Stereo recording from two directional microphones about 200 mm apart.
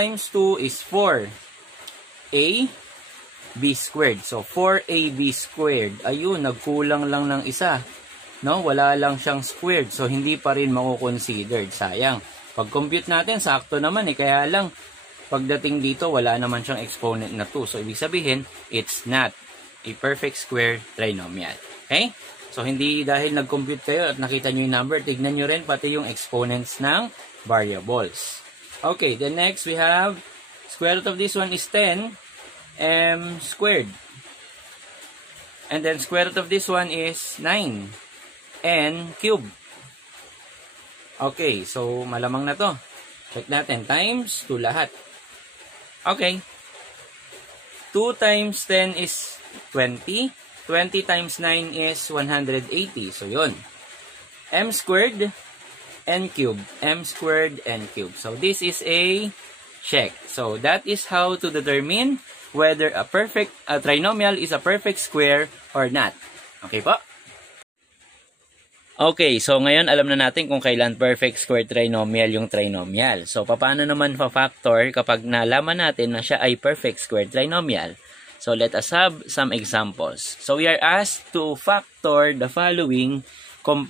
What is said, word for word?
times two is four a b squared. So, four a b squared. Ayun, nagkulang lang ng isa. No? Wala lang siyang squared. So, hindi pa rin mako-considered. Sayang. Pag-compute natin, sakto naman eh. Kaya lang, pagdating dito, wala naman siyang exponent na two. So, ibig sabihin, it's not a perfect square trinomial. Okay? So, hindi dahil nag-compute kayo at nakita nyo yung number, tignan nyo rin pati yung exponents ng variables. Okay, then next we have square root of this one is ten m squared. And then square root of this one is nine n cubed. Okay, so malamang na to. Check natin. Times two lahat. Okay. two times ten is twenty. twenty times nine is one hundred eighty. So, yun. M squared n cubed. M squared n cubed. So, this is a check. So, that is how to determine whether a perfect a trinomial is a perfect square or not. Okay po? Okay, so ngayon alam na natin kung kailan perfect square trinomial yung trinomial. So, paano naman pa-factor kapag nalaman natin na siya ay perfect square trinomial? So, let us have some examples. So, we are asked to factor the following com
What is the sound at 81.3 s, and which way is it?
Speech, 15° right (ahead or behind).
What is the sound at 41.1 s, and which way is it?
Speech, 15° right (ahead or behind).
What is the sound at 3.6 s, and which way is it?
Speech, 15° right (ahead or behind).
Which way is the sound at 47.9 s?
10° right (ahead or behind).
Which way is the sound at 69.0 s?
Centre (ahead or behind).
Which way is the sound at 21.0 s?
5° right (ahead or behind).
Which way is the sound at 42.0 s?
10° right (ahead or behind).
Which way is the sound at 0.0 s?
20° right (ahead or behind).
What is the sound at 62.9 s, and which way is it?
Speech, 10° right (ahead or behind).